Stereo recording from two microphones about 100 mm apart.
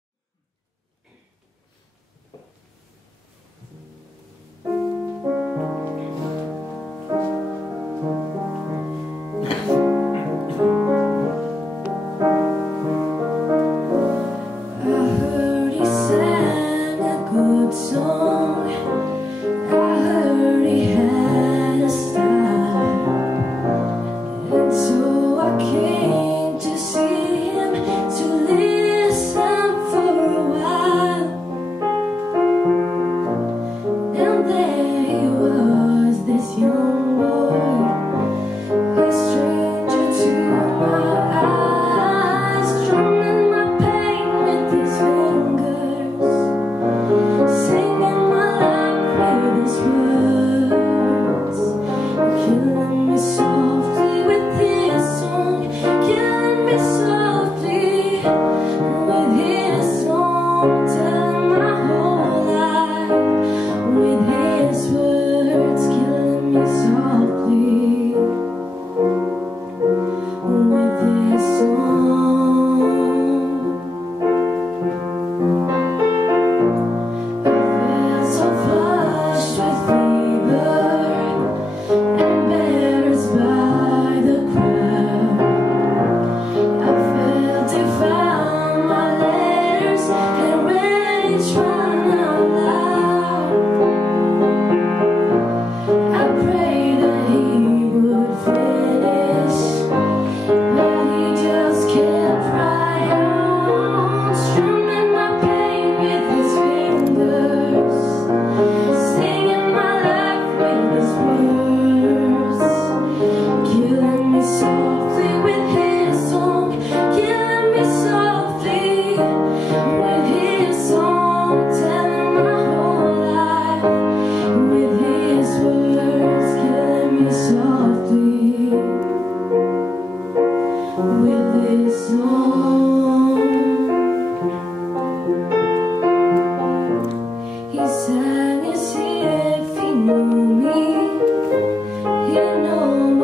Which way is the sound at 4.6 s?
20° right (ahead or behind).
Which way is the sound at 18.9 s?
25° right (ahead or behind).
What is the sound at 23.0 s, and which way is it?
Music, 30° right (ahead or behind).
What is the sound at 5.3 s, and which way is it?
Music, centre (ahead or behind).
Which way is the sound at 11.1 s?
5° right (ahead or behind).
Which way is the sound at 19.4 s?
10° right (ahead or behind).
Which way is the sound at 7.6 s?
10° right (ahead or behind).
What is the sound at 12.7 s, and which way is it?
Music, 15° right (ahead or behind).